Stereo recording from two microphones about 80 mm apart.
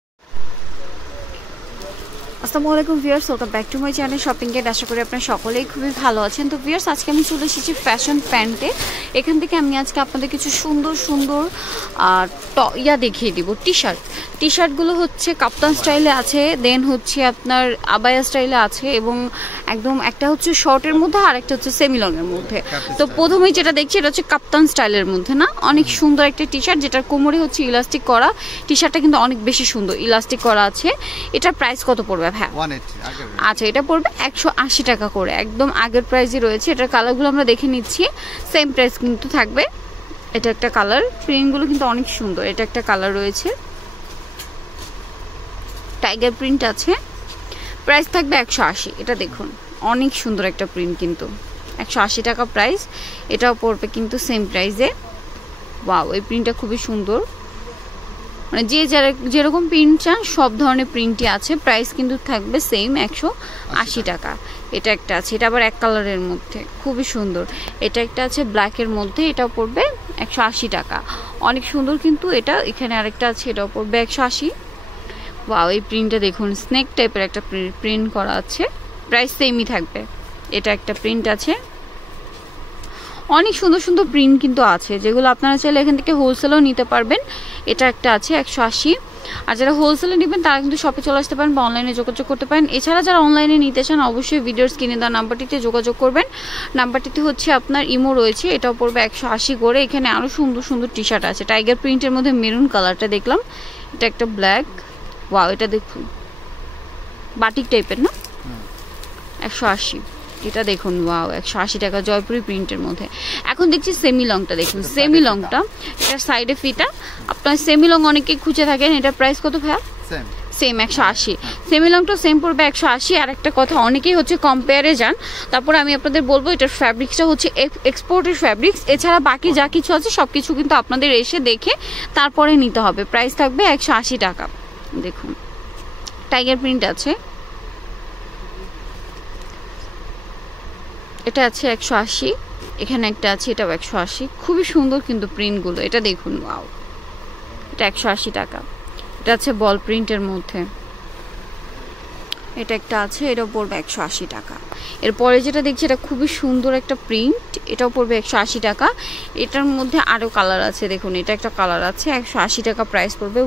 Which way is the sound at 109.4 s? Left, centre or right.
Centre.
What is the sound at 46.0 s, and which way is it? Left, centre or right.
Speech, centre.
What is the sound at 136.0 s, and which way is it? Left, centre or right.
Speech, centre.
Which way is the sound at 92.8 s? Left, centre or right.
Centre.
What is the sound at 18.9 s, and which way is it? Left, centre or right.
Speech, centre.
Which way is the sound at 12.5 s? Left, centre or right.
Centre.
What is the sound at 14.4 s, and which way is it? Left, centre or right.
Speech, centre.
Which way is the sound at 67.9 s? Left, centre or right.
Centre.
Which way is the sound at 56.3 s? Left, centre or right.
Centre.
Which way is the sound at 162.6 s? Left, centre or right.
Centre.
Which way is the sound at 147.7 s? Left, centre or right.
Centre.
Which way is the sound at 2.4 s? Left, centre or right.
Right.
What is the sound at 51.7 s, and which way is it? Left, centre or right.
A woman's voice, centre.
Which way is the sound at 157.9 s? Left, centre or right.
Centre.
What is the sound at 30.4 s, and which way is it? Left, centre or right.
Speech, centre.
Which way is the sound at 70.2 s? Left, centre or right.
Centre.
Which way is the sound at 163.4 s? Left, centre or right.
Centre.